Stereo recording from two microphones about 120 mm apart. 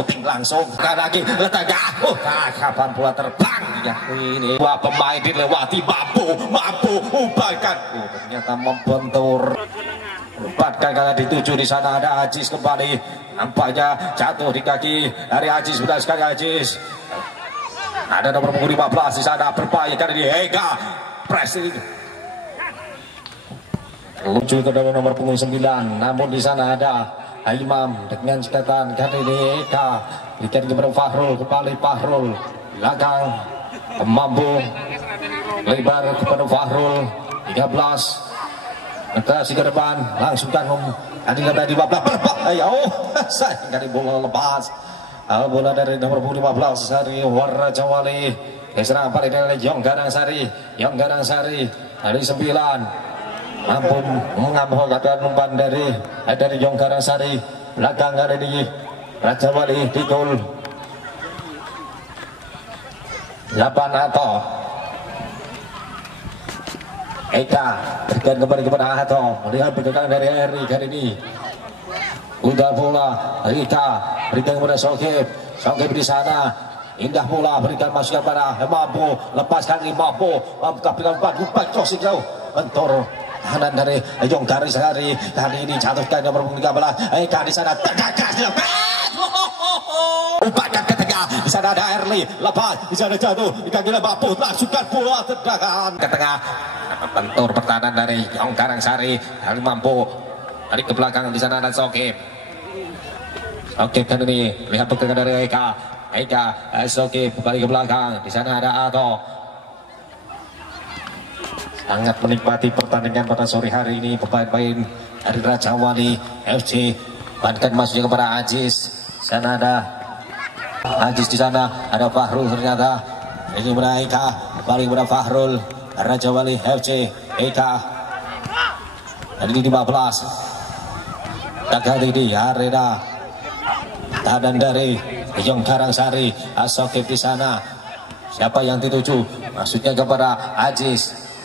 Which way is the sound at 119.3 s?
20° right (ahead or behind).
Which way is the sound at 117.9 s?
35° right (ahead or behind).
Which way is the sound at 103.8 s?
65° right (ahead or behind).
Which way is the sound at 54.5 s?
55° right (ahead or behind).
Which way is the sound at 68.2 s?
30° right (ahead or behind).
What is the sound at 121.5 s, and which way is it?
A man's voice, 45° right (ahead or behind).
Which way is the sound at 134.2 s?
65° right (ahead or behind).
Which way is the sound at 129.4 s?
55° right (ahead or behind).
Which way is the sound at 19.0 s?
50° right (ahead or behind).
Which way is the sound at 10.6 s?
60° right (ahead or behind).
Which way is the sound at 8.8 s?
55° right (ahead or behind).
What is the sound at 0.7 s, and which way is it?
Speech, 35° right (ahead or behind).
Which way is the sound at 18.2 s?
40° right (ahead or behind).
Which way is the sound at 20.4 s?
55° right (ahead or behind).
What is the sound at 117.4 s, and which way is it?
A man's voice, 45° right (ahead or behind).